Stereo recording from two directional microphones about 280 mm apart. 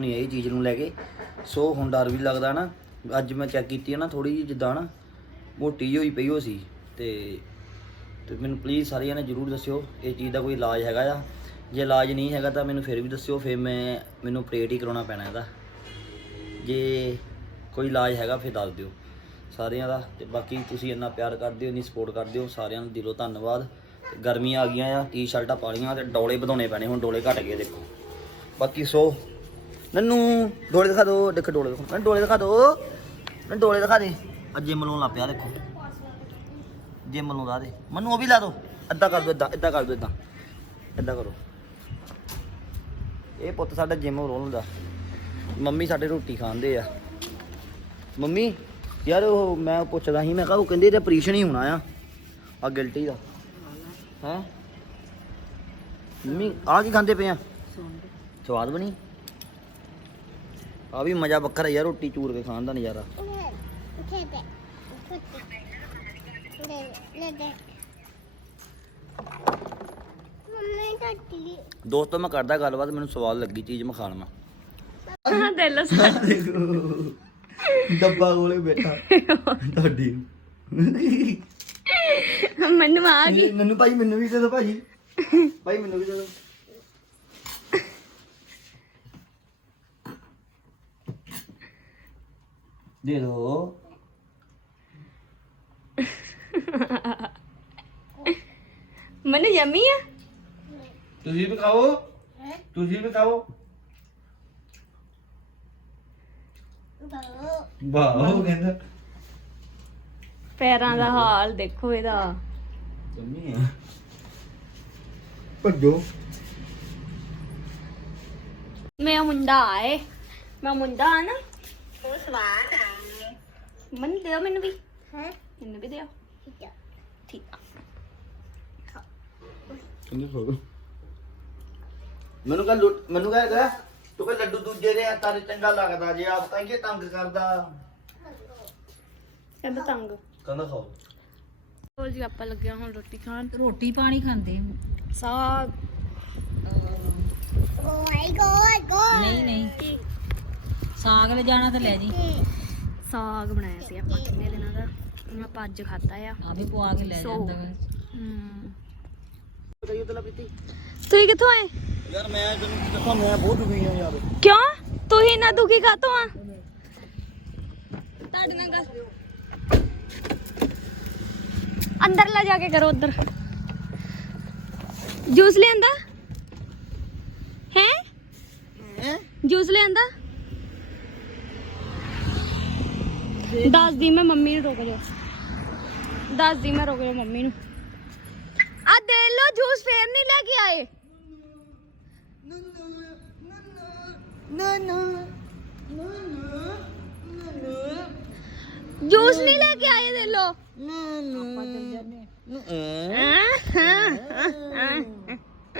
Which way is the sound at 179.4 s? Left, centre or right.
Centre.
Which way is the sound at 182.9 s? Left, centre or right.
Left.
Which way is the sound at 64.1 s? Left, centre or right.
Left.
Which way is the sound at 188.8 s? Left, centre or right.
Centre.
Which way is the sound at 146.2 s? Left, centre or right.
Right.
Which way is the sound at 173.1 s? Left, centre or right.
Right.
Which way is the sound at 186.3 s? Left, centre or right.
Centre.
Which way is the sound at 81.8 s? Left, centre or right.
Centre.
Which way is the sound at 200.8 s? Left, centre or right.
Centre.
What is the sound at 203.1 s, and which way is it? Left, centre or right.
Speech, centre.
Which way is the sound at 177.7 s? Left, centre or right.
Right.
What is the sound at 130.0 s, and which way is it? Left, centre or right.
Speech, left.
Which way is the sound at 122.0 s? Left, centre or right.
Left.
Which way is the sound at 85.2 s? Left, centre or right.
Centre.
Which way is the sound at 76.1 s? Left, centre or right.
Centre.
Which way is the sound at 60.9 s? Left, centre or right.
Centre.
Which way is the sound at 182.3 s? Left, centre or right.
Centre.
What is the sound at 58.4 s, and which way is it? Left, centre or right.
Speech, centre.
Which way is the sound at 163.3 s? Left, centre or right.
Centre.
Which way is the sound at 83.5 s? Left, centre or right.
Centre.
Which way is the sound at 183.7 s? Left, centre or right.
Right.